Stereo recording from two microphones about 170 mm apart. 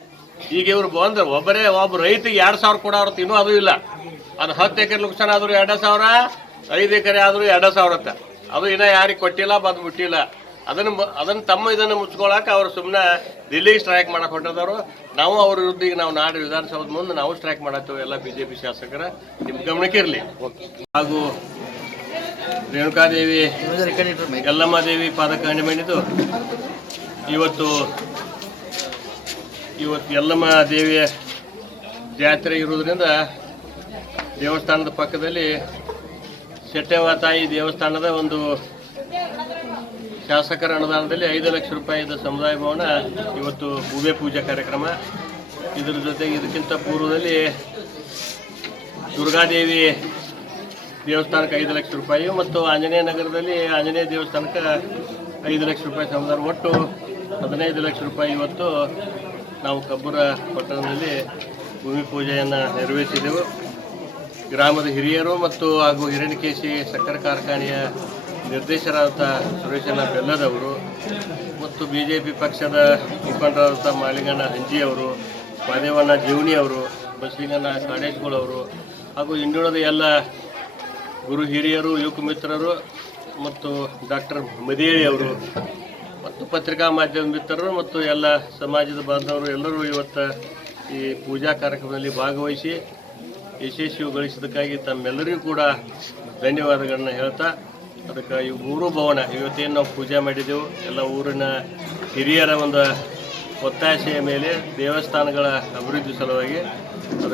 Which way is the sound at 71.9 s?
Centre (ahead or behind).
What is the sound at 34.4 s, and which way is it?
A man's voice, centre (ahead or behind).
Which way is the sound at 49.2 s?
Centre (ahead or behind).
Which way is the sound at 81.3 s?
Centre (ahead or behind).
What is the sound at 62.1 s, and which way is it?
A man's voice, centre (ahead or behind).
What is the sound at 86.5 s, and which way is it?
Speech, centre (ahead or behind).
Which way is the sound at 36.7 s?
Centre (ahead or behind).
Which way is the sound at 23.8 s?
50° left (ahead or behind).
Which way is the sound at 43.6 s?
Centre (ahead or behind).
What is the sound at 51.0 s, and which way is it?
A man's voice, 5° right (ahead or behind).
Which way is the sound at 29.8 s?
5° left (ahead or behind).